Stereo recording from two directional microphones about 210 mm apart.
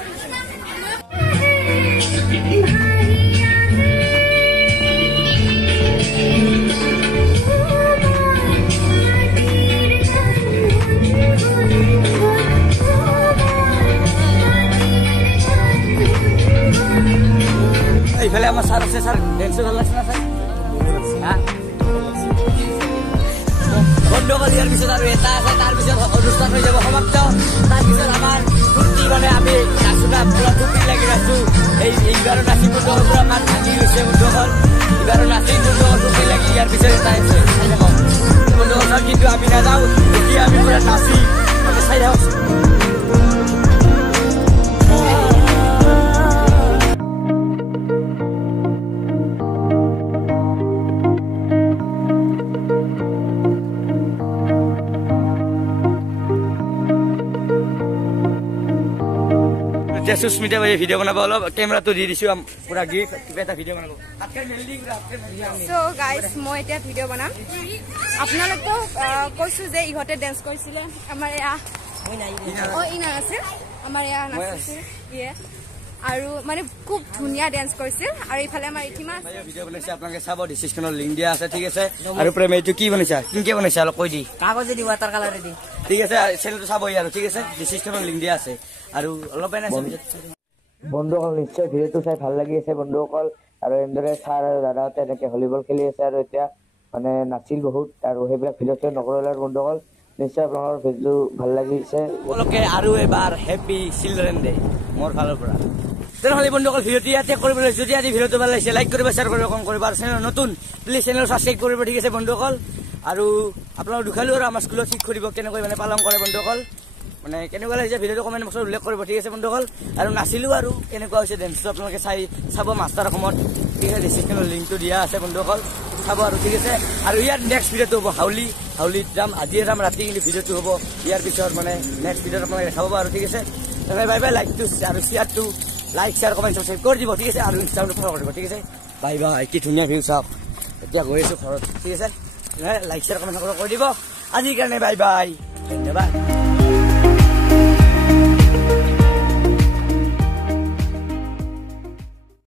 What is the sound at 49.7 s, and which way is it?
Music, centre (ahead or behind).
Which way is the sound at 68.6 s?
10° right (ahead or behind).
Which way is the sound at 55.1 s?
Centre (ahead or behind).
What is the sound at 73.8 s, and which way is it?
A woman's voice, 25° left (ahead or behind).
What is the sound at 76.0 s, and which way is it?
A woman's voice, 5° left (ahead or behind).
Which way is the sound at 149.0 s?
Centre (ahead or behind).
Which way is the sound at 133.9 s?
15° right (ahead or behind).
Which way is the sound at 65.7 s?
Centre (ahead or behind).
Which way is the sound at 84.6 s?
10° right (ahead or behind).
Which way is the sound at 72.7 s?
20° right (ahead or behind).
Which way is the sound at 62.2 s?
15° left (ahead or behind).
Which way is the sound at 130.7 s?
20° right (ahead or behind).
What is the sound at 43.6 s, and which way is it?
Music, centre (ahead or behind).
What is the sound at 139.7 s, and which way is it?
Speech, 20° right (ahead or behind).